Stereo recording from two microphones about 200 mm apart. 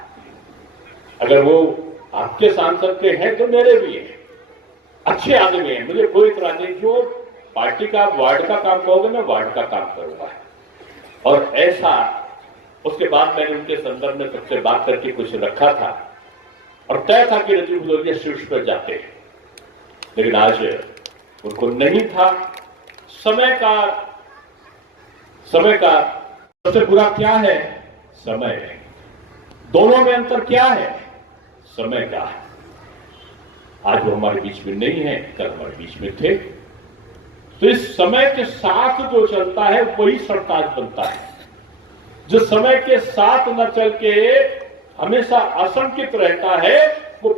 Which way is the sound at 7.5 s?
30° right (ahead or behind).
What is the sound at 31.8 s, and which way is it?
A man's voice, 30° right (ahead or behind).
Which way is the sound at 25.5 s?
30° right (ahead or behind).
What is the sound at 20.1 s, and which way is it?
A man's voice, 30° right (ahead or behind).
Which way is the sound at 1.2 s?
30° right (ahead or behind).